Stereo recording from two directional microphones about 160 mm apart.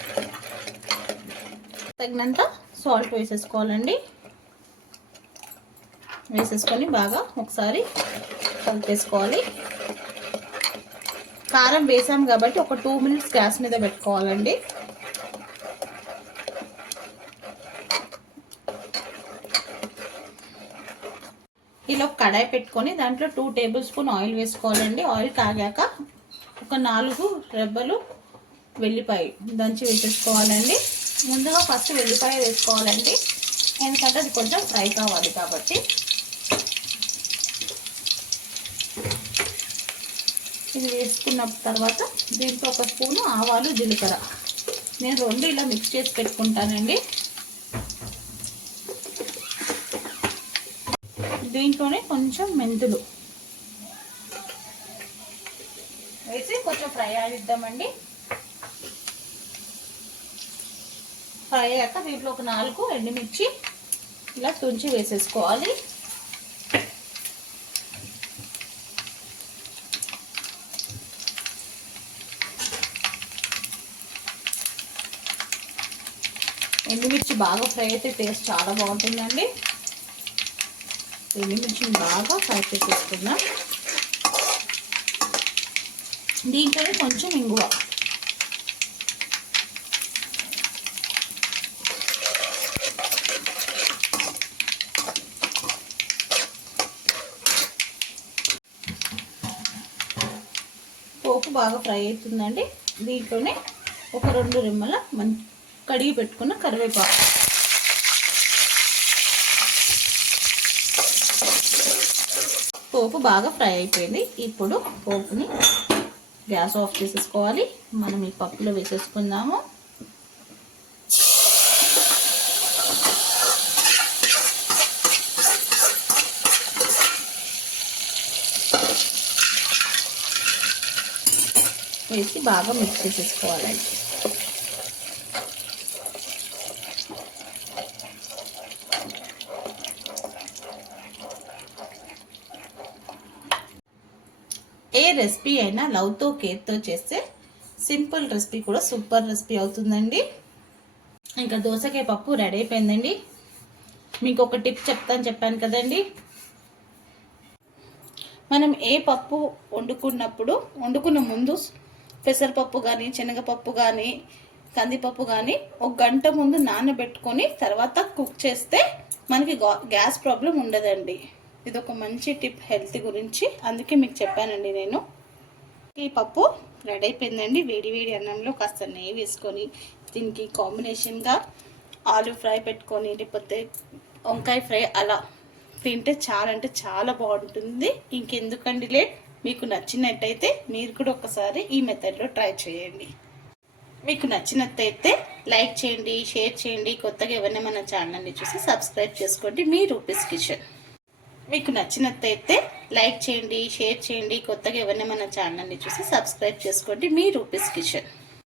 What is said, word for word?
తగినంత సాల్ట్ వేసేసుకోవాలండి. వేసేసుకొని బాగా ఒకసారి కలిపేసుకోవాలి. కారం వేసాం కాబట్టి ఒక టూ మినిట్స్ గ్యాస్ మీద పెట్టుకోవాలండి. ఇలా కడాయి పెట్టుకొని దాంట్లో టూ టేబుల్ స్పూన్ ఆయిల్ వేసుకోవాలండి. ఆయిల్ కాగాక ఒక నాలుగు రెబ్బలు వెల్లిపాయ దంచి వేసేసుకోవాలండి. ముందుగా ఫస్ట్ వెల్లిపాయ వేసుకోవాలండి, ఎందుకంటే అది కొంచెం ఫ్రై కావాలి కాబట్టి. ఇది వేసుకున్న తర్వాత దీంట్లో ఒక స్పూను ఆవాలు జీలకర్ర, నేను రెండు ఇలా మిక్స్ చేసి పెట్టుకుంటానండి. దీంట్లోనే కొంచెం మెంతులు వేసి కొంచెం ఫ్రై ఆడిద్దామండి. ఫ్రై అయ్యాక దీంట్లో ఒక నాలుగు ఎండుమిర్చి ఇలా తుంచి వేసేసుకోవాలి. ఎండుమిర్చి బాగా ఫ్రై అయితే టేస్ట్ చాలా బాగుంటుందండి. ఎండుమిర్చిని బాగా ఫ్రై చేసేసుకుందాం. దీంట్లోనే కొంచెం ఇంగువ, పోపు బాగా ఫ్రై అవుతుందండి. దీంట్లోనే ఒక రెండు రెమ్మల మంచి కడిగి పెట్టుకున్న కరివేపాకు, పోపు బాగా ఫ్రై అయిపోయింది. ఇప్పుడు పోపుని గ్యాస్ ఆఫ్ చేసేసుకోవాలి. మనం ఈ పప్పులో వేసేసుకుందాము. వేసి బాగా మిక్స్ చేసేసుకోవాలండి. ఏ రెసిపీ అయినా లవ్తో కేర్తో చేస్తే సింపుల్ రెసిపీ కూడా సూపర్ రెసిపీ అవుతుందండి. ఇంకా దోసకాయ పప్పు రెడీ అయిపోయిందండి. మీకు ఒక టిప్ చెప్తాను చెప్పాను కదండి, మనం ఏ పప్పు వండుకున్నప్పుడు వండుకున్న ముందు పెసరపప్పు కానీ శనగపప్పు కానీ కందిపప్పు కానీ ఒక గంట ముందు నానబెట్టుకొని తర్వాత కుక్ చేస్తే మనకి గ్యాస్ ప్రాబ్లం ఉండదండి. ఇది ఒక మంచి టిప్ హెల్త్ గురించి, అందుకే మీకు చెప్పానండి నేను. ఈ పప్పు రెడీ అయిపోయిందండి. వేడి వేడి అన్నంలో కాస్త నెయ్యి వేసుకొని దీనికి కాంబినేషన్గా ఆలు ఫ్రై పెట్టుకొని లేకపోతే వంకాయ ఫ్రై అలా తింటే చాలా అంటే చాలా బాగుంటుంది. ఇంకెందుకండి లేట్, మీకు నచ్చినట్టయితే మీరు కూడా ఒకసారి ఈ మెథడ్లో ట్రై చేయండి. మీకు నచ్చినట్టయితే లైక్ చేయండి, షేర్ చేయండి. కొత్తగా ఎవరైనా మన ఛానల్ని చూసి సబ్స్క్రైబ్ చేసుకోండి. మీ రూపీస్ కిచెన్. మీకు నచ్చినట్టయితే లైక్ చేయండి, షేర్ చేయండి. కొత్తగా ఎవరైనా మన ఛానల్ని చూసి సబ్స్క్రైబ్ చేసుకోండి. మీ రూపీస్ కిచెన్.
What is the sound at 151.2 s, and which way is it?
Speech, 40° right (ahead or behind).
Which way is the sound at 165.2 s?
55° left (ahead or behind).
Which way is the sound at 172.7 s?
50° left (ahead or behind).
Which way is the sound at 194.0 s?
45° left (ahead or behind).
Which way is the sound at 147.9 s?
25° right (ahead or behind).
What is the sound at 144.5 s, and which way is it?
Speech, 30° right (ahead or behind).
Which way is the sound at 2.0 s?
25° right (ahead or behind).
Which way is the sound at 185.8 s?
40° left (ahead or behind).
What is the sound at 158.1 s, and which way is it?
A woman's voice, 35° left (ahead or behind).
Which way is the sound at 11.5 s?
25° right (ahead or behind).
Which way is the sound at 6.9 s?
40° right (ahead or behind).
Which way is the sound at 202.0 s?
45° left (ahead or behind).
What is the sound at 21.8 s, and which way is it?
A woman's voice, 40° right (ahead or behind).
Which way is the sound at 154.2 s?
30° right (ahead or behind).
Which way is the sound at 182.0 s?
50° left (ahead or behind).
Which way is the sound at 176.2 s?
40° left (ahead or behind).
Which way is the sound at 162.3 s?
55° left (ahead or behind).